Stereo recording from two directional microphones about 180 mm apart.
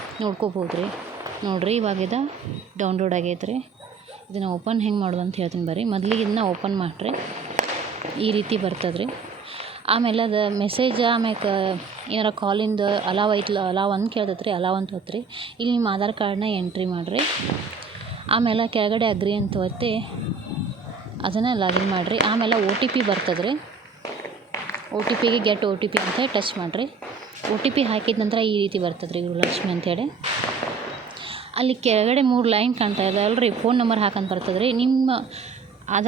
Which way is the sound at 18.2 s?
30° right (ahead or behind).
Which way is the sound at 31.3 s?
35° right (ahead or behind).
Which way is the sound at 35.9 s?
40° right (ahead or behind).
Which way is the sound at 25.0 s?
25° right (ahead or behind).